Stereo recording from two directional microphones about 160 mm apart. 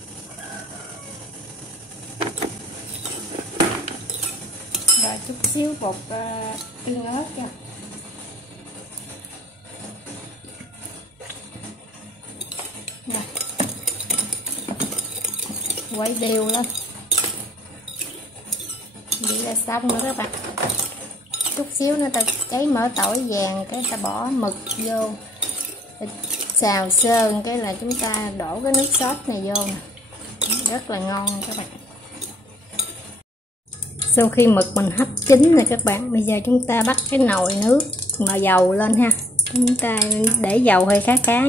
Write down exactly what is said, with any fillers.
Rồi chút xíu bột uh, tương ớt nha. Nè. Quay đều lên. Vậy là xong nữa các bạn. Chút xíu nữa ta cháy mỡ tỏi vàng, cái ta bỏ mực vô, xào sơn, cái là chúng ta đổ cái nước sốt này vô nè, rất là ngon các bạn. Sau khi mực mình hấp chín rồi các bạn, bây giờ chúng ta bắt cái nồi nước mà dầu lên ha. Chúng ta để dầu hơi khá khá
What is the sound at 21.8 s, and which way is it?
Speech, 20° left (ahead or behind).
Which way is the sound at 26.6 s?
20° left (ahead or behind).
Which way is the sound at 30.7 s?
20° left (ahead or behind).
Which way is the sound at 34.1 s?
15° left (ahead or behind).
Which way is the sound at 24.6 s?
Centre (ahead or behind).